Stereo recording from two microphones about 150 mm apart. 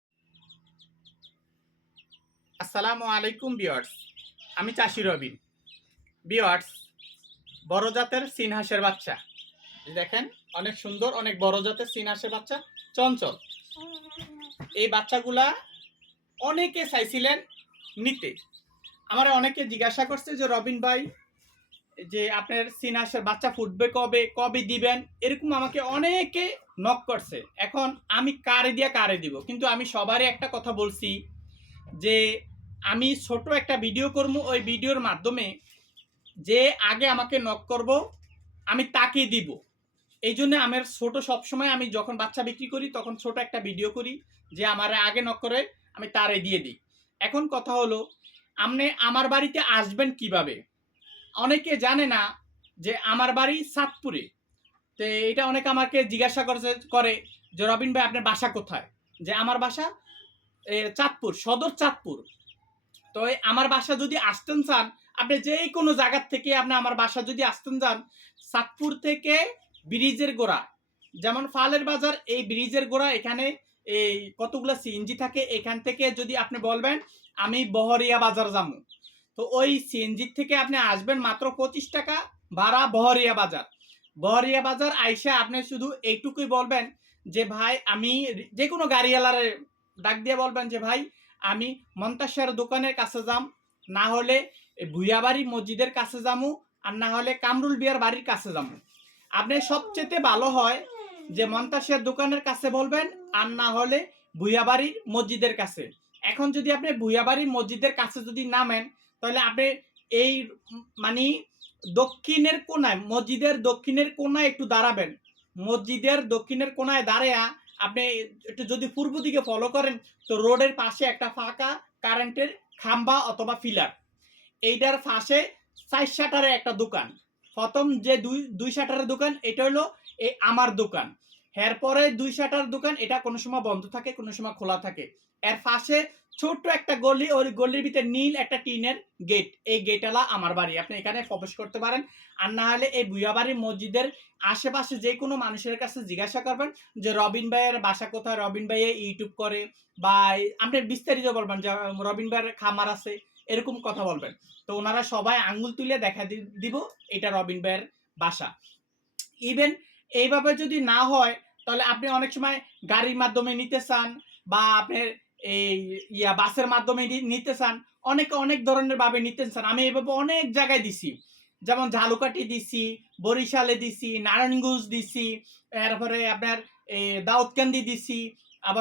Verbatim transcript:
আসসালামু আলাইকুম ভিউয়ার্স, আমি চাষি রবিন। ভিউয়ার্স, বড় জাতের চীন হাঁসের বাচ্চা দেখেন, অনেক সুন্দর, অনেক বড় জাতের চীন হাঁসের বাচ্চা, চঞ্চল। এই বাচ্চাগুলা অনেকে চাইছিলেন নিতে। আমার অনেকে জিজ্ঞাসা করছে যে রবিন ভাই, যে আপনার চীন হাঁসের বাচ্চা ফুটবে কবে, কবে দিবেন, এরকম আমাকে অনেকে নক করছে। এখন আমি কারে দিয়া কারে দিব, কিন্তু আমি সবারই একটা কথা বলছি যে আমি ছোট একটা ভিডিও করবো, ওই ভিডিওর মাধ্যমে যে আগে আমাকে নক করব আমি তাকে দিব। এই জন্য আমার ছোট সবসময় আমি যখন বাচ্চা বিক্রি করি তখন ছোট একটা ভিডিও করি, যে আমার আগে নক করে আমি তারে দিয়ে দিই। এখন কথা হলো, আপনি আমার বাড়িতে আসবেন কিভাবে? অনেকে জানে না যে আমার বাড়ি চাঁদপুরে। তো এটা অনেকে আমাকে জিজ্ঞাসা করছে করে যে রবিন ভাই আপনার বাসা কোথায়? যে আমার বাসা চাঁদপুর, সদর চাঁদপুর। তো আমার বাসা যদি আসতেন চান, আপনি যে কোনো জায়গার থেকে আপনি আমার বাসা যদি আসতেন চান, চাঁদপুর থেকে ব্রিজের গোড়া, যেমন ফালের বাজার, এই ব্রিজের গোড়া, এখানে এই কতগুলো সিএনজি থাকে, এখান থেকে যদি আপনি বলবেন আমি বহরিয়া বাজার যাবো, তো ওই সিএনজি থেকে আপনি আসবেন, মাত্র পঁচিশ টাকা ভাড়া বহরিয়া বাজার। বহরিয়া বাজার আইসা আপনি শুধু এইটুকুই বলবেন যে ভাই, আমি যে কোনো গাড়িওয়ালার ডাক দিয়ে বলবেন যে ভাই আমি মন্তাসার দোকানের কাছে যাম, না হলে ভুইয়াবাড়ি মসজিদের কাছে যাবো, আর না হলে কামরুল বিয়ার বাড়ির কাছে যাবো। আপনি সবচেয়ে ভালো হয় যে মন্তাসার দোকানের কাছে বলবেন, আর না হলে ভুইয়াবাড়ির মসজিদের কাছে। এখন যদি আপনি ভুইয়াবাড়ির মসজিদের কাছে যদি নামেন, তাহলে আপনি এই মানে দক্ষিণের কোনায়, মসজিদের দক্ষিণের কোনায় একটু দাঁড়াবেন। মসজিদের দক্ষিণের কোনায় দাঁড়ায়া আপনি একটু যদি পূর্ব দিকে ফলো করেন, তো রোডের পাশে একটা ফাঁকা কারেন্টের খাম্বা অথবা ফিলার, এইটার পাশে চার শাটারের একটা দোকান। প্রথম যে দুই দুই শাটারের দোকান, এটা হলো এই আমার দোকান। এরপরে দুই শাটার দোকান, এটা কোনো সময় বন্ধ থাকে, কোনো সময় খোলা থাকে। এর পাশে ছোট্ট একটা গলি, ওই গলির ভিতরে নীল একটা টিনের গেট, এই গেটওয়ালা আমার বাড়ি। আপনি এখানে প্রবেশ করতে পারেন, আর না হলে এই ভুইয়াবাড়ি মসজিদের আশেপাশে যে কোনো মানুষের কাছে জিজ্ঞাসা করবেন যে রবিন ভাইয়ের বাসা কোথায়, রবিন ভাই ইউটিউব করে, বা আপনি বিস্তারিত বলবেন যে রবিন ভাইয়ের খামার আছে, এরকম কথা বলবেন। তো ওনারা সবাই আঙ্গুল তুলে দেখা দিব এটা রবিন ভাইয়ের বাসা। ইভেন এইভাবে যদি না হয়, তাহলে আপনি অনেক সময় গাড়ির মাধ্যমে নিতে চান, বা আপনার এই ইয়া বাসের মাধ্যমে নিতে চান, অনেকে অনেক ধরনের ভাবে নিতে চান। আমি এইভাবে অনেক জায়গায় দিছি, যেমন ঝালুকাঠি দিছি, বরিশালে দিছি, নারায়ণগঞ্জ দিছি, এরপরে আপনার দাউদকান্দি দিছি,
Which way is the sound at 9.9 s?
25° right (ahead or behind).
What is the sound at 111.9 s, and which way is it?
Speech, 10° right (ahead or behind).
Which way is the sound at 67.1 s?
10° right (ahead or behind).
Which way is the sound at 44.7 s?
10° right (ahead or behind).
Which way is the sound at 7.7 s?
15° right (ahead or behind).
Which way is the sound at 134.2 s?
15° right (ahead or behind).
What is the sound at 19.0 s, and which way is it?
Speech, 35° right (ahead or behind).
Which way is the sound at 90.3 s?
15° right (ahead or behind).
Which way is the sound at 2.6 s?
10° right (ahead or behind).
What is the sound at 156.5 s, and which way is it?
Speech, 15° right (ahead or behind).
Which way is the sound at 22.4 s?
15° right (ahead or behind).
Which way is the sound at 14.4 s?
35° right (ahead or behind).